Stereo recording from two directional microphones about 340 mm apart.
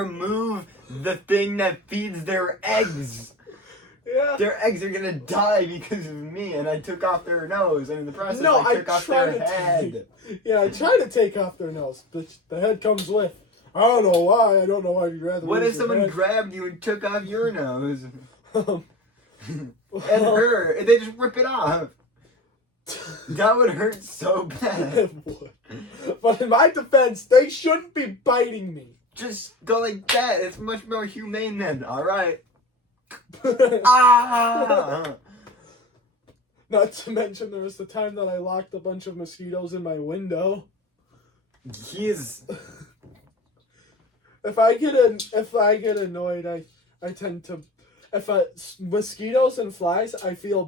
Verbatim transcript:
remove the thing that feeds their eggs. Yeah. Their eggs are gonna die because of me, and I took off their nose, and in the process, no, I took I off their head. Take, yeah, I tried to take off their nose, but the head comes with. I don't know why. I don't know why you'd rather. What if someone head. grabbed you and took off your nose? and her, and they just rip it off. That would hurt so bad. It would. But in my defense, they shouldn't be biting me. Just go like that. It's much more humane then. All right. ah! Not to mention, there was the time that I locked a bunch of mosquitoes in my window. He's. If I get an, if I get annoyed, I I tend to. If I mosquitoes and flies, I feel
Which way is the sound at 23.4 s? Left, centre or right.
Centre.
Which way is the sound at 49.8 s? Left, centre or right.
Centre.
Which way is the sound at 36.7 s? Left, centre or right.
Centre.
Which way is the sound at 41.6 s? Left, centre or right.
Centre.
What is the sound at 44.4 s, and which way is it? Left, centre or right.
Speech, centre.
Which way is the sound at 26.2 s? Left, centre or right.
Centre.